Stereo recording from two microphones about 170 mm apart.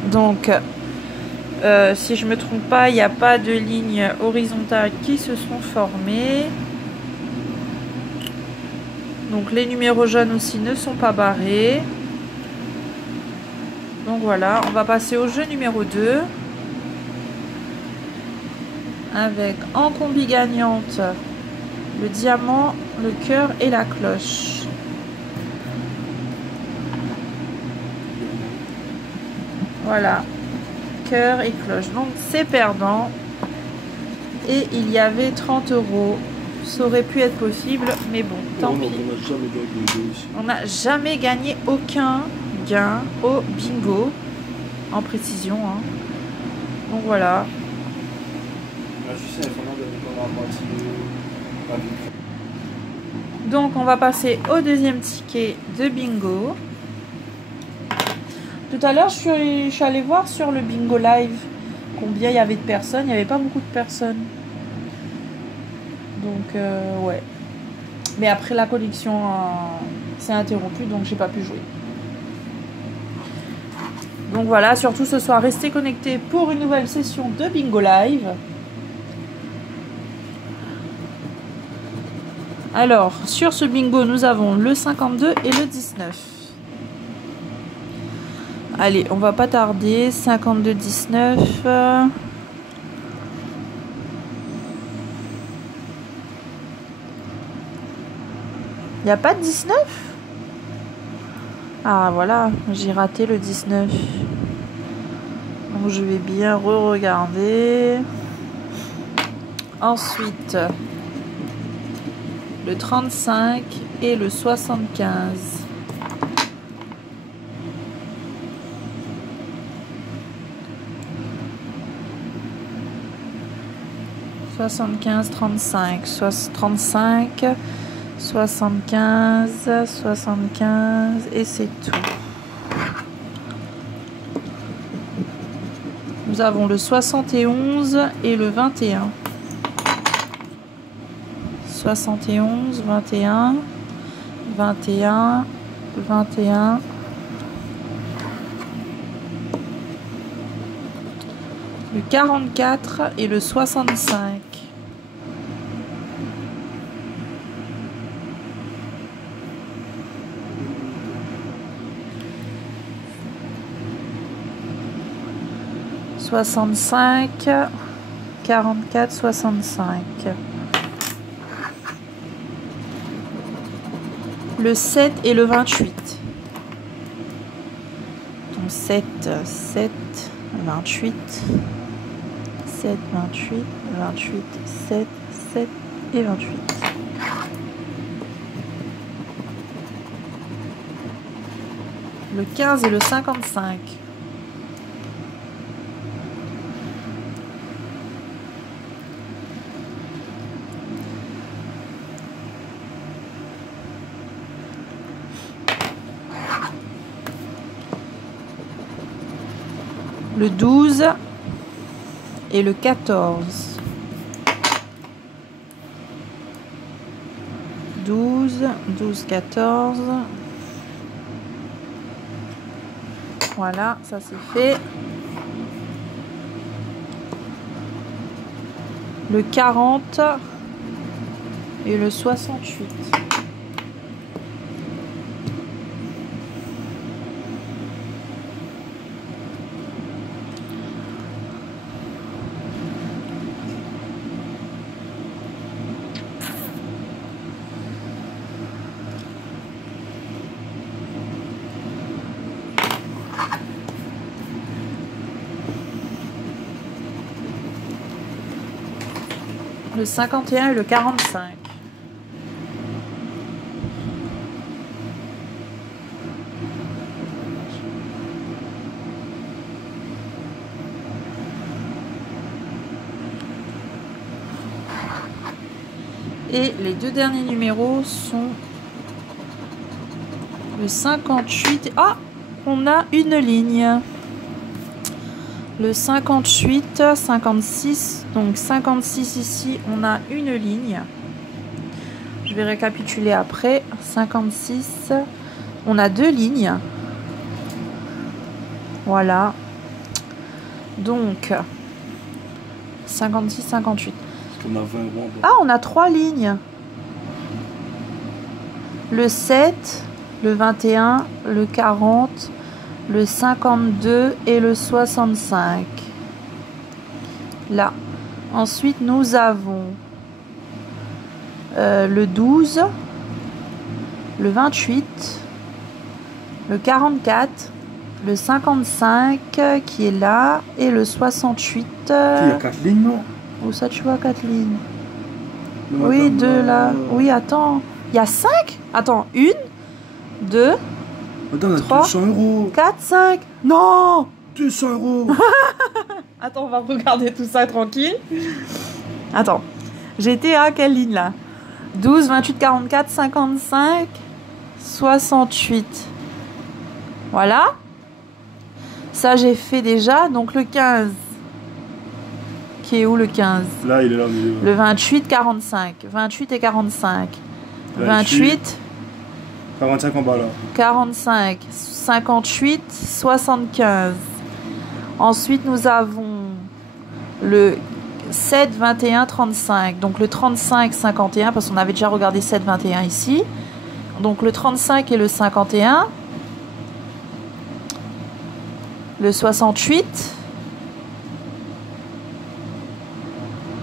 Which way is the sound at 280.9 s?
35° right (ahead or behind).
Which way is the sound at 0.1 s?
30° right (ahead or behind).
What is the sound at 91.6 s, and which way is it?
Speech, 35° right (ahead or behind).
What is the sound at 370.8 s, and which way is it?
A woman's voice, 25° right (ahead or behind).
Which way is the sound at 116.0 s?
Centre (ahead or behind).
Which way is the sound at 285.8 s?
35° right (ahead or behind).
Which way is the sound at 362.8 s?
25° right (ahead or behind).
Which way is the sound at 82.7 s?
30° right (ahead or behind).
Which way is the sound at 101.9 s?
20° right (ahead or behind).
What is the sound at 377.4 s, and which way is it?
A woman's voice, 30° right (ahead or behind).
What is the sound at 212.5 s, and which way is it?
Speech, 25° right (ahead or behind).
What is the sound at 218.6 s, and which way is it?
Speech, 40° right (ahead or behind).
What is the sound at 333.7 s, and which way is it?
A woman's voice, 25° right (ahead or behind).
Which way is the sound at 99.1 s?
20° right (ahead or behind).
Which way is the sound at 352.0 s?
25° right (ahead or behind).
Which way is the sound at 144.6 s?
25° right (ahead or behind).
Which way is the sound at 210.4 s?
30° right (ahead or behind).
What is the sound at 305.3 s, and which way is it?
Speech, 20° right (ahead or behind).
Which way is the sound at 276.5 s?
15° right (ahead or behind).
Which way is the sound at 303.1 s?
25° right (ahead or behind).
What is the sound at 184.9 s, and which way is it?
Speech, 20° right (ahead or behind).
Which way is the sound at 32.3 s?
5° right (ahead or behind).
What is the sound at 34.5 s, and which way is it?
A woman's voice, 20° right (ahead or behind).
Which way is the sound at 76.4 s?
25° right (ahead or behind).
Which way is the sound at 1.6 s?
5° right (ahead or behind).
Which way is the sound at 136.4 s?
35° right (ahead or behind).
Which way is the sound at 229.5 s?
35° right (ahead or behind).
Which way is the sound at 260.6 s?
15° right (ahead or behind).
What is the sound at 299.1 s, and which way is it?
Speech, 15° right (ahead or behind).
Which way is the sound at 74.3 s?
10° right (ahead or behind).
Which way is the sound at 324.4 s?
25° right (ahead or behind).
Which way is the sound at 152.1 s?
30° right (ahead or behind).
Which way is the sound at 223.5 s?
20° right (ahead or behind).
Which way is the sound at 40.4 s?
Centre (ahead or behind).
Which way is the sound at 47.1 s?
Centre (ahead or behind).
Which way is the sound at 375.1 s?
25° right (ahead or behind).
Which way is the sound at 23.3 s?
25° right (ahead or behind).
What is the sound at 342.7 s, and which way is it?
A woman's voice, 20° right (ahead or behind).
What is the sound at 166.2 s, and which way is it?
A woman's voice, 20° right (ahead or behind).